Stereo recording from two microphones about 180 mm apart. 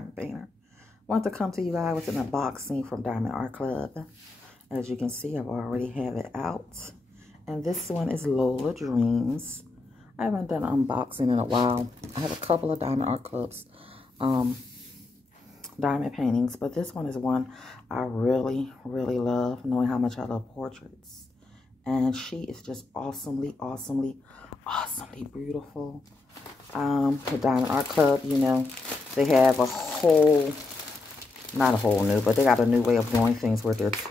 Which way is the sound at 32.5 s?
Centre (ahead or behind).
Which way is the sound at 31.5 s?
5° left (ahead or behind).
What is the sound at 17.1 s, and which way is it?
Speech, 5° left (ahead or behind).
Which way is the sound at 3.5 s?
5° left (ahead or behind).